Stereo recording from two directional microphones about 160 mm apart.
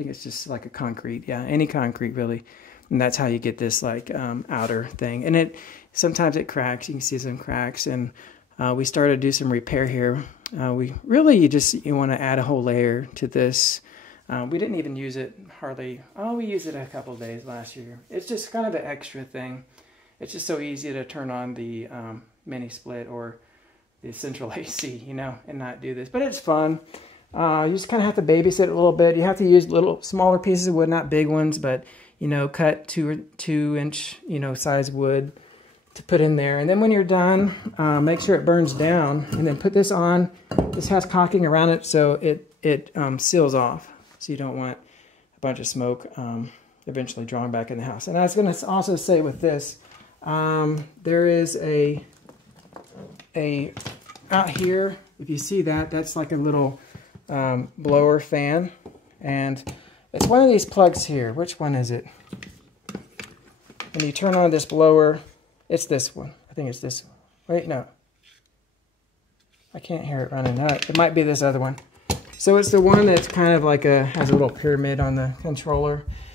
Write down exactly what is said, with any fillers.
it's just like a concrete, yeah, any concrete really. And that's how you get this like um, outer thing. And it sometimes it cracks. You can see some cracks. And uh, we started to do some repair here. Uh, we really you just you want to add a whole layer to this. Uh, we didn't even use it hardly. Oh, we used it a couple of days last year. It's just kind of an extra thing. It's just so easy to turn on the um, mini split or the central A C, you know, and not do this. But it's fun. Uh, you just kind of have to babysit it a little bit. You have to use little smaller pieces of wood, not big ones, but you know, cut two two inch, you know, size wood to put in there. And then when you're done, uh, make sure it burns down, and then put this on. This has caulking around it, so it it um, seals off. So you don't want a bunch of smoke um, eventually drawing back in the house. And I was going to also say with this, um, there is a a out here. If you see that, that's like a little um, blower fan, and it's one of these plugs here. Which one is it? When you turn on this blower, it's this one. I think it's this one. Wait, no. I can't hear it running. Uh, it might be this other one. So it's the one that's kind of like a, has a little pyramid on the controller.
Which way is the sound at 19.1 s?
5° right (ahead or behind).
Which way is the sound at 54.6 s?
30° left (ahead or behind).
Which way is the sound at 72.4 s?
50° left (ahead or behind).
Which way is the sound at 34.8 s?
45° left (ahead or behind).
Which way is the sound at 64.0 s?
45° left (ahead or behind).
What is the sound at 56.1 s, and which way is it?
Speech, 50° left (ahead or behind).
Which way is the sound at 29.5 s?
35° left (ahead or behind).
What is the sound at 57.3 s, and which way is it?
Speech, 55° left (ahead or behind).